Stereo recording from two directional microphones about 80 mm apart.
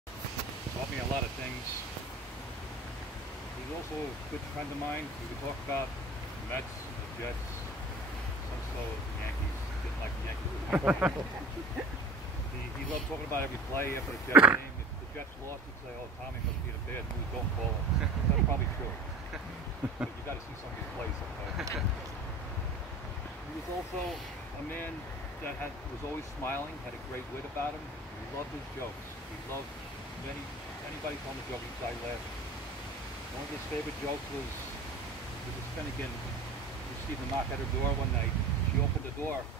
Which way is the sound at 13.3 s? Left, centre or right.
Left.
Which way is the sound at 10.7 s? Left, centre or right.
Centre.